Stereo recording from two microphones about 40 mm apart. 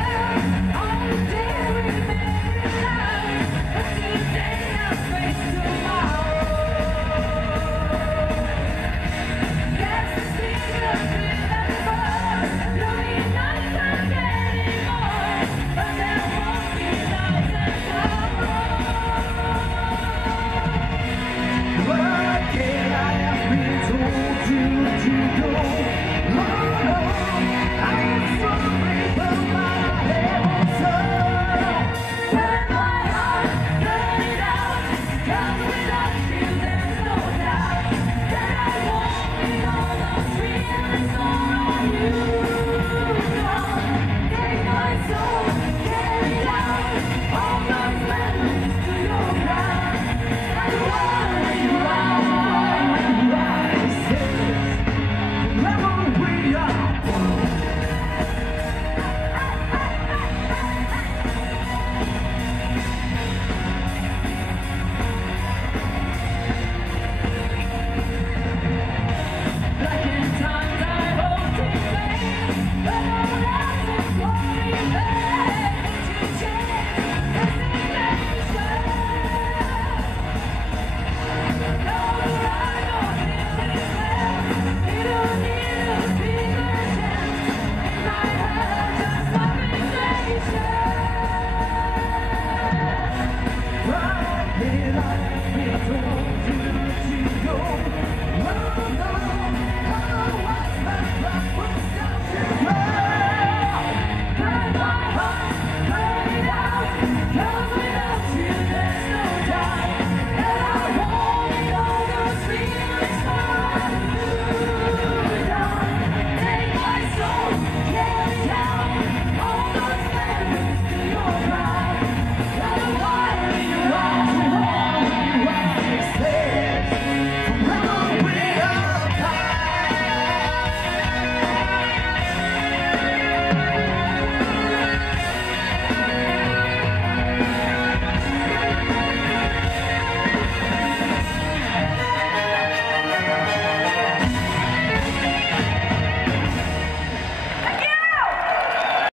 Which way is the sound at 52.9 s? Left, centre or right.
Right.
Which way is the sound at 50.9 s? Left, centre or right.
Centre.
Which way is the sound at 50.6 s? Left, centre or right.
Right.